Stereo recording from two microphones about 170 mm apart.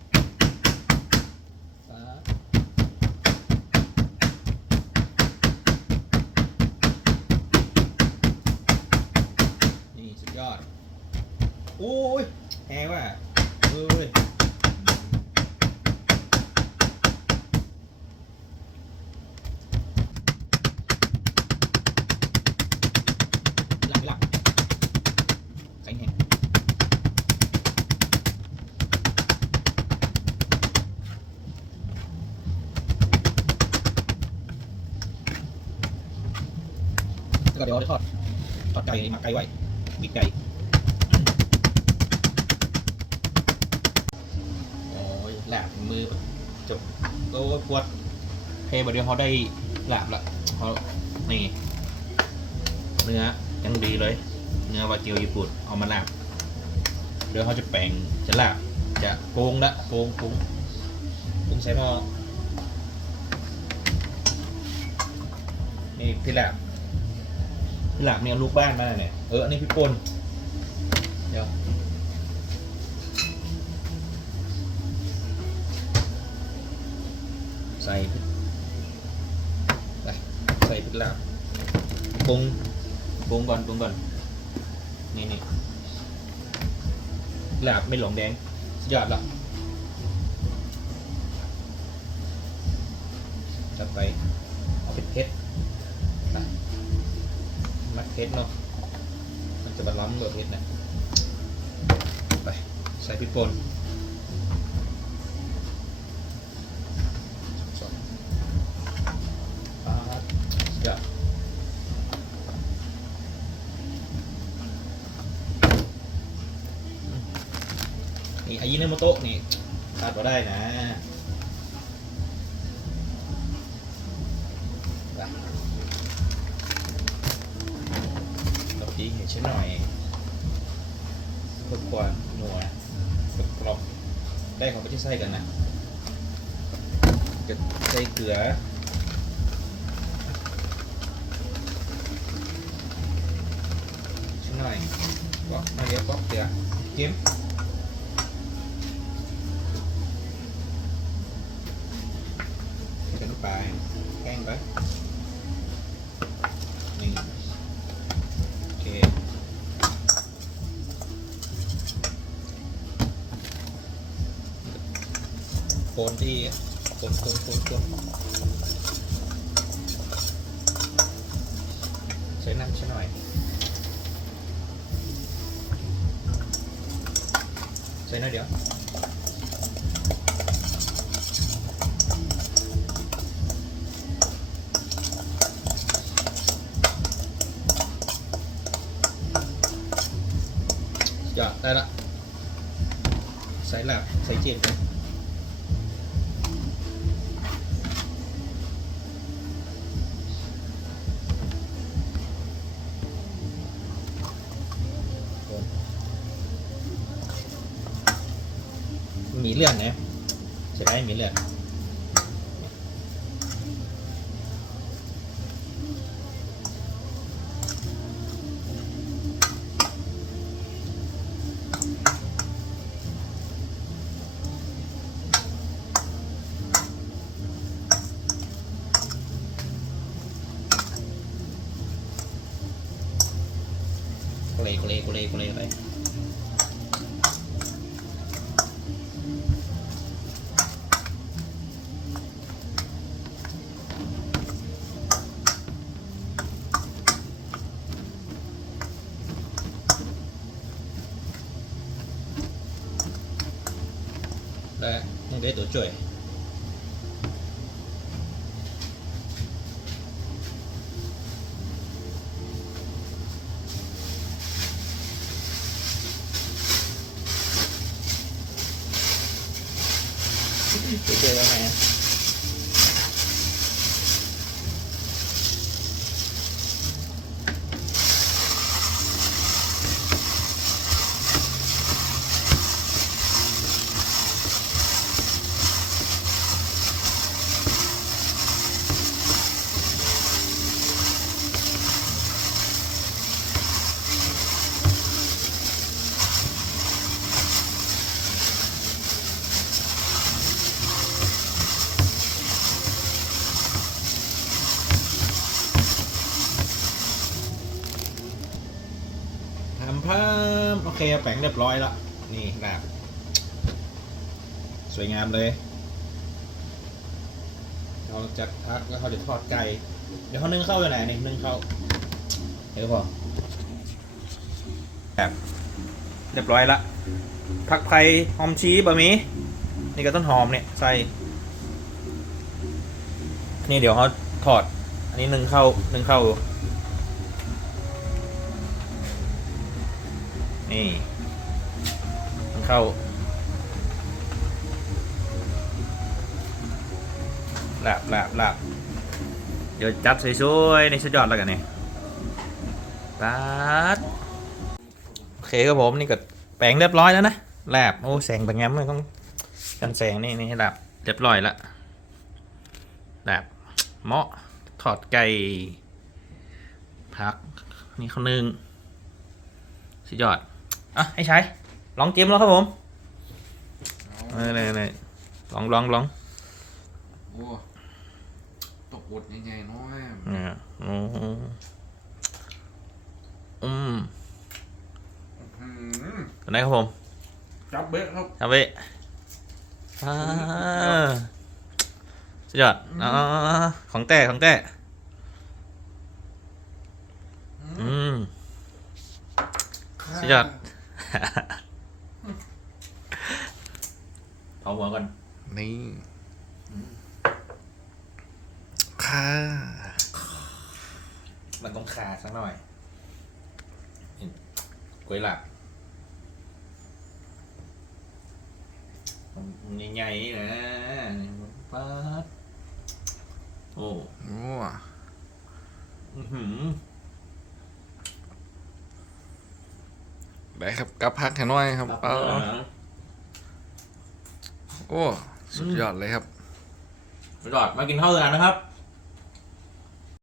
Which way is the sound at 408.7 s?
Centre (ahead or behind).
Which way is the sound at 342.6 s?
15° left (ahead or behind).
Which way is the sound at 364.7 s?
5° left (ahead or behind).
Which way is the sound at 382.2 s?
Centre (ahead or behind).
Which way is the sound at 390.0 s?
5° right (ahead or behind).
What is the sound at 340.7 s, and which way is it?
Speech, 10° left (ahead or behind).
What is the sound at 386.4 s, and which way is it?
Speech, 5° right (ahead or behind).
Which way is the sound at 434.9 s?
Centre (ahead or behind).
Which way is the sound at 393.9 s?
5° left (ahead or behind).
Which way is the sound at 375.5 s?
Centre (ahead or behind).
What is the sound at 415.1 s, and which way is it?
Speech, 35° left (ahead or behind).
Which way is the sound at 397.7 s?
Centre (ahead or behind).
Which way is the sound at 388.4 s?
5° right (ahead or behind).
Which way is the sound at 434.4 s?
Centre (ahead or behind).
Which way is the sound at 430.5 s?
Centre (ahead or behind).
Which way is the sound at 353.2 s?
5° left (ahead or behind).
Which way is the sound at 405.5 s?
Centre (ahead or behind).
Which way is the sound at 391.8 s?
5° right (ahead or behind).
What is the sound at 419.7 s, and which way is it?
Speech, 40° left (ahead or behind).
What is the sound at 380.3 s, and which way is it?
Speech, 5° left (ahead or behind).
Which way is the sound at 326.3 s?
15° left (ahead or behind).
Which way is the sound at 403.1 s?
Centre (ahead or behind).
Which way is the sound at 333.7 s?
15° left (ahead or behind).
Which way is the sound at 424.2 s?
5° left (ahead or behind).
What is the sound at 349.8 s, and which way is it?
Speech, 10° left (ahead or behind).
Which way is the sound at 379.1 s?
20° left (ahead or behind).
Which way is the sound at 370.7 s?
5° left (ahead or behind).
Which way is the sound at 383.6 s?
Centre (ahead or behind).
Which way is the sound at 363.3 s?
Centre (ahead or behind).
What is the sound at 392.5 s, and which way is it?
Speech, centre (ahead or behind).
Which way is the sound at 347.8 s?
10° left (ahead or behind).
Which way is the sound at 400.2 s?
Centre (ahead or behind).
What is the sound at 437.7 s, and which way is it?
Speech, 20° left (ahead or behind).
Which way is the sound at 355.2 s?
Centre (ahead or behind).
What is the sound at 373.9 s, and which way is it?
Cattle, 10° left (ahead or behind).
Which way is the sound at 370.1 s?
5° left (ahead or behind).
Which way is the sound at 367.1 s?
5° right (ahead or behind).